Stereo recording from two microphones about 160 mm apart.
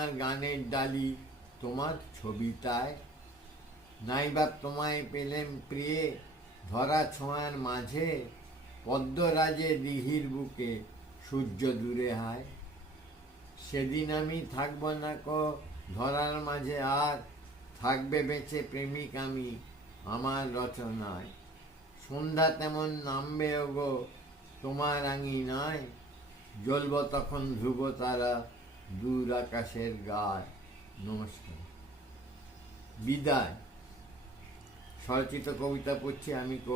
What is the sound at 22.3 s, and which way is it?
A man's voice, 25° left (ahead or behind).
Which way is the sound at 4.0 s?
25° left (ahead or behind).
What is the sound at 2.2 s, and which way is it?
Speech, 25° left (ahead or behind).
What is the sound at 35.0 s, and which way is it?
A man's voice, 20° left (ahead or behind).